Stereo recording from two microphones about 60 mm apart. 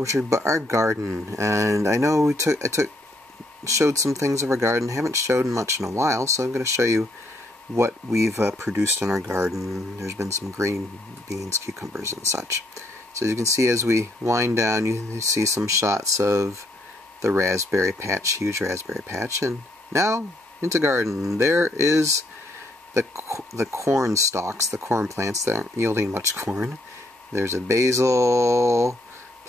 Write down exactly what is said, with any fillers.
orchard, but our garden. And I know we took I took showed some things of our garden. Haven't showed much in a while, so I'm going to show you what we've uh, produced in our garden. There's been some green beans, cucumbers, and such. So as you can see, as we wind down, you see some shots of the raspberry patch, huge raspberry patch, and now into garden. There is the the corn stalks, the corn plants that aren't yielding much corn. There's a basil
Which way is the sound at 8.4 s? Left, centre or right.
Right.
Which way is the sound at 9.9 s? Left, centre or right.
Right.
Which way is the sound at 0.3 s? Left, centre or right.
Right.